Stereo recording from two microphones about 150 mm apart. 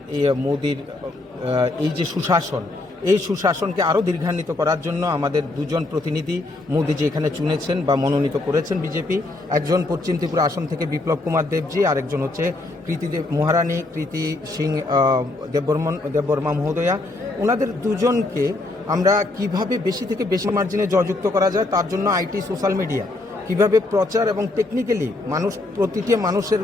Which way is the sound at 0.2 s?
30° right (ahead or behind).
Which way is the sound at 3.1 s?
20° right (ahead or behind).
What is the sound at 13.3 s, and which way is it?
Speech, 25° right (ahead or behind).